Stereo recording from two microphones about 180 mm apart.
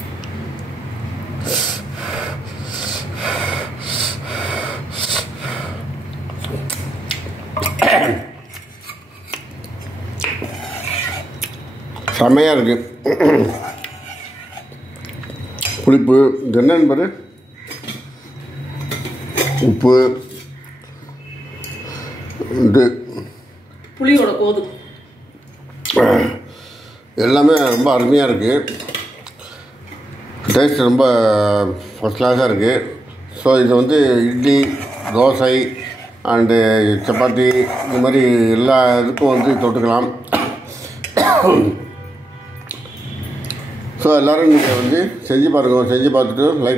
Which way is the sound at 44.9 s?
10° right (ahead or behind).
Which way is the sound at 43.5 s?
10° right (ahead or behind).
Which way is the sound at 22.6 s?
20° left (ahead or behind).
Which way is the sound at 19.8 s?
20° left (ahead or behind).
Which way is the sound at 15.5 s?
10° left (ahead or behind).